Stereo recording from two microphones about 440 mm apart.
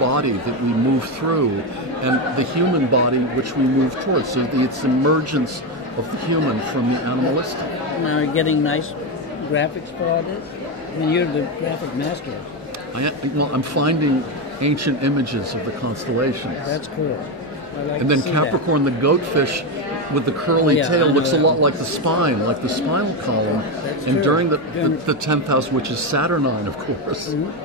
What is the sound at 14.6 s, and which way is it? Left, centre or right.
A man's voice, right.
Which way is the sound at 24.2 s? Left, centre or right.
Right.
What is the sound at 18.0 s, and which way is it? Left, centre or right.
A man's voice, right.